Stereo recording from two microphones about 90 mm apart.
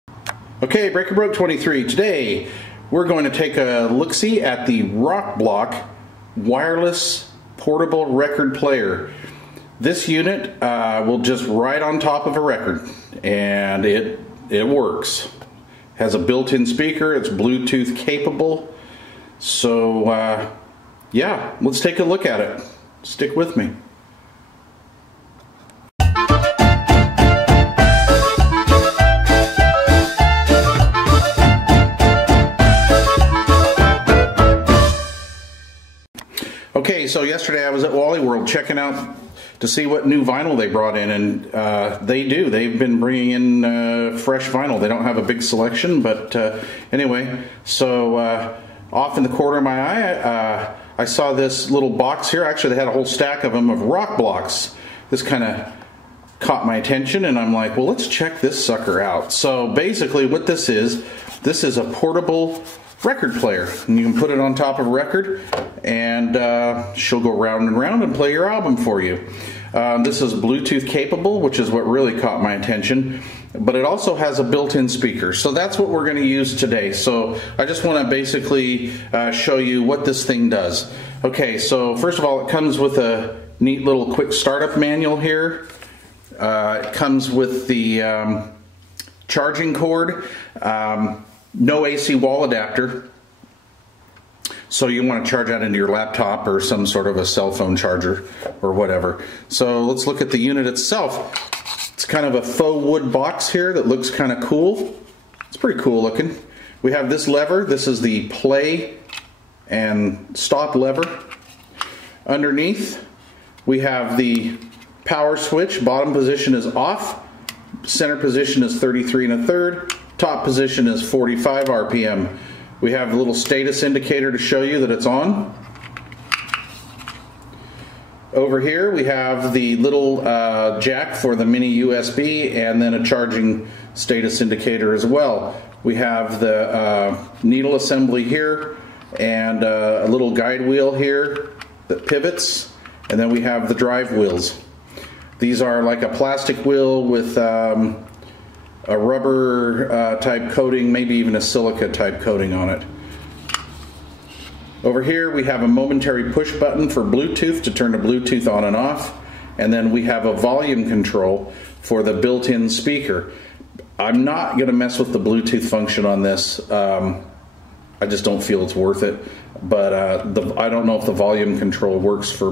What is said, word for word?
Okay, Breaker Broke twenty-three. Today we're going to take a look-see at the Rockblock wireless portable record player. This unit uh, will just ride on top of a record, and it it works. Has a built-in speaker. It's Bluetooth capable. So uh, yeah, let's take a look at it. Stick with me. Okay, so yesterday I was at Wally World checking out to see what new vinyl they brought in, and uh, they do. They've been bringing in uh, fresh vinyl. They don't have a big selection, but uh, anyway, so uh, off in the corner of my eye, uh, I saw this little box here. Actually, they had a whole stack of them of Rockblocks. This kind of caught my attention, and I'm like, well, let's check this sucker out. So basically what this is, this is a portable record player, and you can put it on top of a record, and uh, she'll go round and round and play your album for you. Um, this is Bluetooth capable, which is what really caught my attention, but it also has a built-in speaker, so that's what we're going to use today. So I just want to basically uh, show you what this thing does. Okay, so first of all, it comes with a neat little quick startup manual here. Uh, it comes with the um, charging cord. Um, No A C wall adapter, so you want to charge that into your laptop or some sort of a cell phone charger or whatever. So let's look at the unit itself. It's kind of a faux wood box here that looks kind of cool. It's pretty cool looking. We have this lever. This is the play and stop lever. Underneath we have the power switch. Bottom position is off. Center position is thirty-three and a third. Top position is forty-five R P M. We have a little status indicator to show you that it's on. Over here we have the little uh, jack for the mini U S B, and then a charging status indicator as well. We have the uh, needle assembly here, and uh, a little guide wheel here that pivots, and then we have the drive wheels. These are like a plastic wheel with um, a rubber uh, type coating, maybe even a silica type coating on it. Over here we have a momentary push button for Bluetooth to turn the Bluetooth on and off, and then we have a volume control for the built-in speaker. I'm not going to mess with the Bluetooth function on this. Um, I just don't feel it's worth it, but uh, the, I don't know if the volume control works for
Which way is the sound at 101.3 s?
15° left (ahead or behind).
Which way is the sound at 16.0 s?
20° left (ahead or behind).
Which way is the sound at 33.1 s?
10° right (ahead or behind).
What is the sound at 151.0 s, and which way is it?
A man's voice, 40° left (ahead or behind).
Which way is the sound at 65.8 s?
40° left (ahead or behind).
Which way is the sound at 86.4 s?
45° left (ahead or behind).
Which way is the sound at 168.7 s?
45° left (ahead or behind).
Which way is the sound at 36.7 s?
40° left (ahead or behind).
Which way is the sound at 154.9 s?
40° left (ahead or behind).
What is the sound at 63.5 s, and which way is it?
A man's voice, 35° left (ahead or behind).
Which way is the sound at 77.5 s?
50° left (ahead or behind).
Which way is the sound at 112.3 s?
40° left (ahead or behind).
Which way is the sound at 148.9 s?
35° left (ahead or behind).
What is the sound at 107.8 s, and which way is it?
Speech, 35° left (ahead or behind).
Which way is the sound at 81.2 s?
35° left (ahead or behind).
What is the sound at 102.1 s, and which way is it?
A man's voice, 30° left (ahead or behind).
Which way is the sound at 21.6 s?
25° left (ahead or behind).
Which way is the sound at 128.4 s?
40° left (ahead or behind).